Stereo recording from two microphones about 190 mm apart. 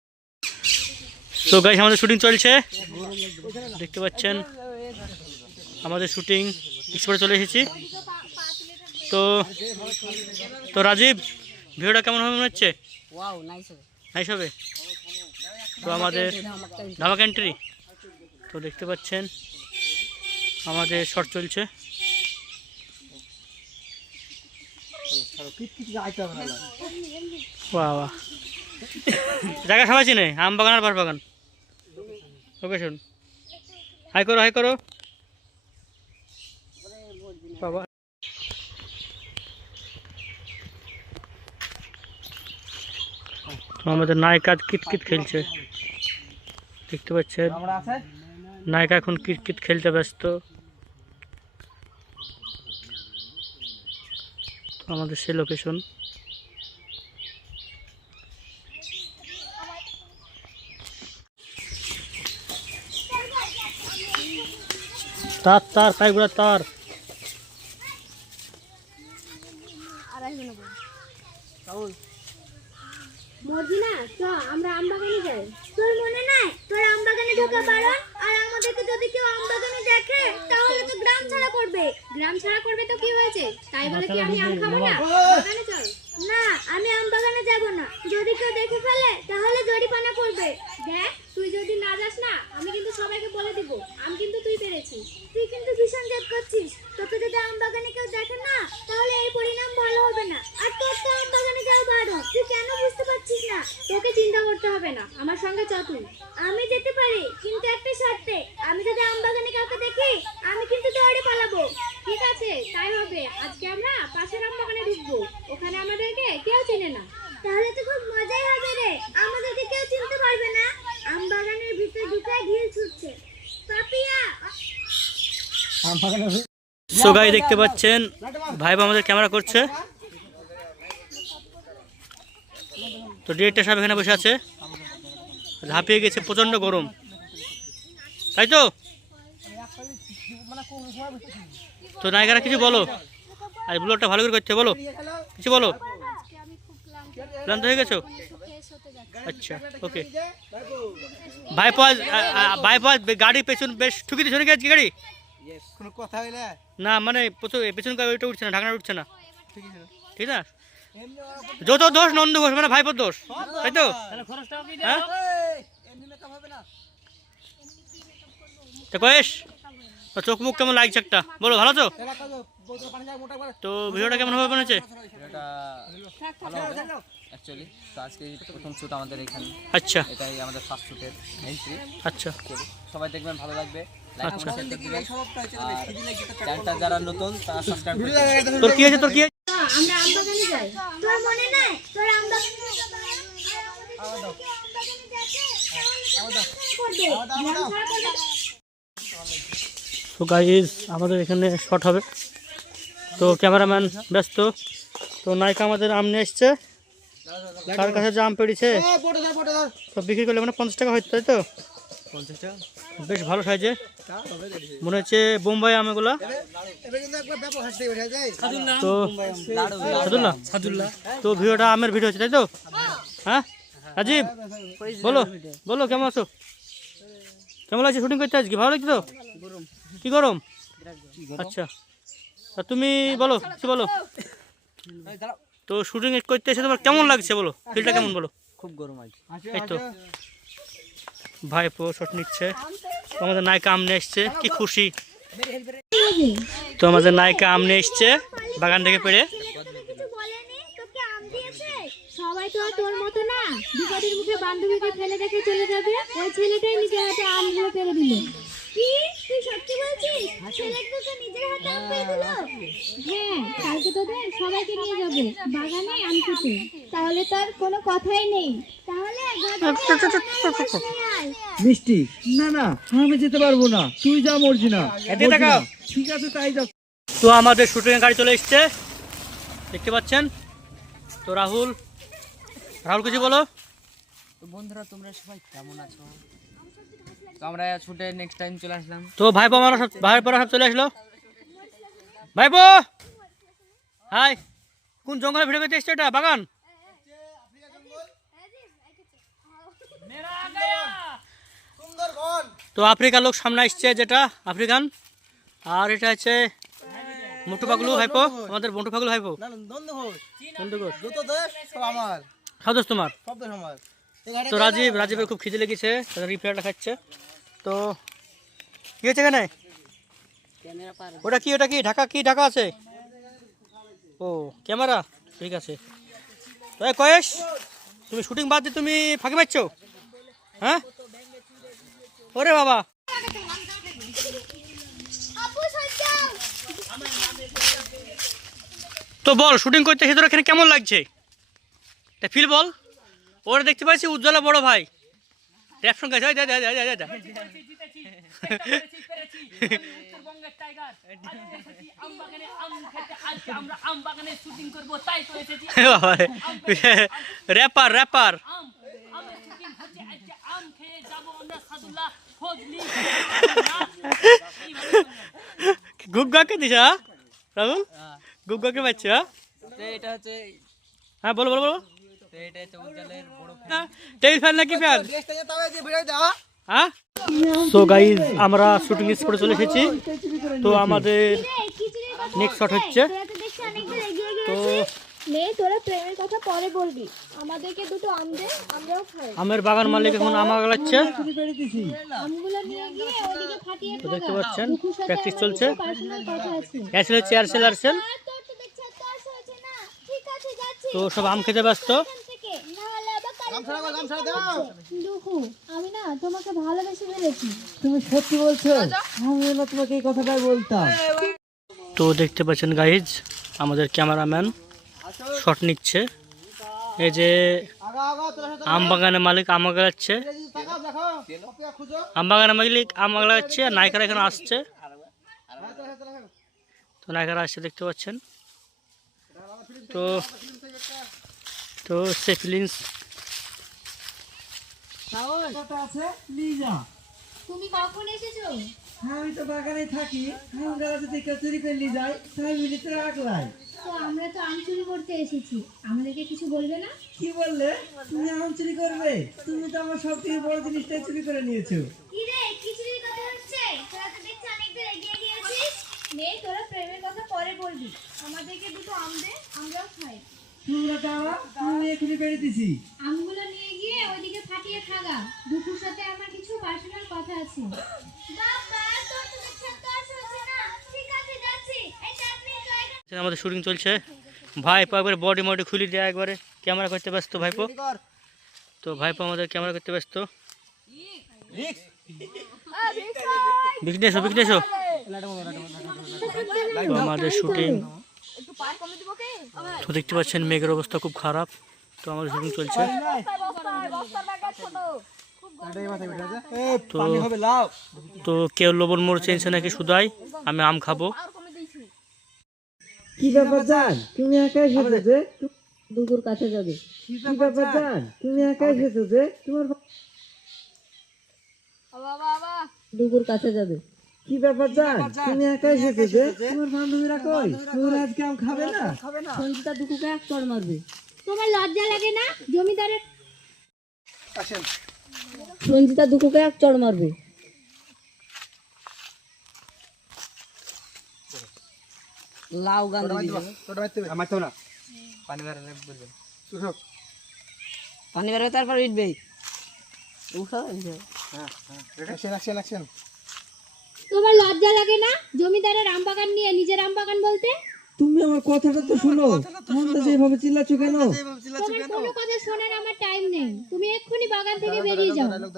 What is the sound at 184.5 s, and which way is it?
Speech, 30° left (ahead or behind).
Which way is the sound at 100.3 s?
65° right (ahead or behind).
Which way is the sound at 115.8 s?
55° right (ahead or behind).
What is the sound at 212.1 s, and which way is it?
Speech, 55° right (ahead or behind).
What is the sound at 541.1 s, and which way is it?
Speech, 10° right (ahead or behind).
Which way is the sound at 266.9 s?
5° left (ahead or behind).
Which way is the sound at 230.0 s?
Centre (ahead or behind).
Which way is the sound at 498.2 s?
5° left (ahead or behind).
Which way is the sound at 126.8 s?
Centre (ahead or behind).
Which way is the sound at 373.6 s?
Centre (ahead or behind).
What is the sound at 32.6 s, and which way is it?
Speech, 5° left (ahead or behind).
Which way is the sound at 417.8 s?
25° right (ahead or behind).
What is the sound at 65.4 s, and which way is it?
Speech, 25° right (ahead or behind).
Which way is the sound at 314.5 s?
Centre (ahead or behind).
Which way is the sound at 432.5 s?
Centre (ahead or behind).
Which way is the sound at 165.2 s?
10° right (ahead or behind).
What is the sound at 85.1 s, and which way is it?
Speech, 45° right (ahead or behind).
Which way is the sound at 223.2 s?
Centre (ahead or behind).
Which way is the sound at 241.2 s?
5° left (ahead or behind).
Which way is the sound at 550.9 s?
5° right (ahead or behind).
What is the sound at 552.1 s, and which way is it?
A child's voice, 25° right (ahead or behind).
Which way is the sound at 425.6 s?
40° right (ahead or behind).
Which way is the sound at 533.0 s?
15° left (ahead or behind).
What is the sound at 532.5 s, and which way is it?
Speech, 55° left (ahead or behind).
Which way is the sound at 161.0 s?
10° right (ahead or behind).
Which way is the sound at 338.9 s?
Centre (ahead or behind).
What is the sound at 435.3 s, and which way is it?
Speech, 45° left (ahead or behind).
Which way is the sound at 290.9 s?
25° left (ahead or behind).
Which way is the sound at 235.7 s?
Centre (ahead or behind).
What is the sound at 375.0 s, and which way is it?
A woman's voice, 30° left (ahead or behind).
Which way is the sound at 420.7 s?
30° right (ahead or behind).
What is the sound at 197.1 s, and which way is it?
Speech, 10° right (ahead or behind).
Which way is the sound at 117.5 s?
55° right (ahead or behind).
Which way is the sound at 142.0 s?
5° left (ahead or behind).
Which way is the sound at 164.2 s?
15° left (ahead or behind).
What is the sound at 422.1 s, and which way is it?
A man's voice, 5° left (ahead or behind).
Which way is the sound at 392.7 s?
15° left (ahead or behind).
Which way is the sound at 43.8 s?
5° left (ahead or behind).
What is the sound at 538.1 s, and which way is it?
Speech, 45° left (ahead or behind).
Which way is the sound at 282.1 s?
35° left (ahead or behind).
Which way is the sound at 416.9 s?
5° left (ahead or behind).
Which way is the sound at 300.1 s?
15° right (ahead or behind).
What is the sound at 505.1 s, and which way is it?
Speech, 5° right (ahead or behind).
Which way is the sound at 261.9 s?
35° left (ahead or behind).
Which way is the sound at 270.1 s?
10° right (ahead or behind).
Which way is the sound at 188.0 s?
65° left (ahead or behind).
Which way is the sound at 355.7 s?
Centre (ahead or behind).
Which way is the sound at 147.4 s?
10° left (ahead or behind).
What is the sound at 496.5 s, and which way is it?
A man's voice, 35° left (ahead or behind).